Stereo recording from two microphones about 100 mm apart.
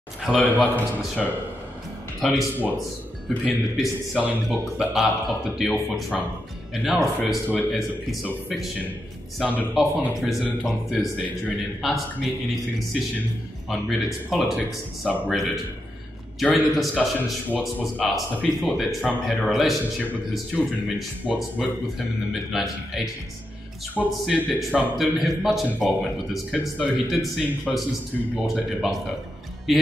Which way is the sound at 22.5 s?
Centre (ahead or behind).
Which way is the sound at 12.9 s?
Centre (ahead or behind).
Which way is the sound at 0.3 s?
15° left (ahead or behind).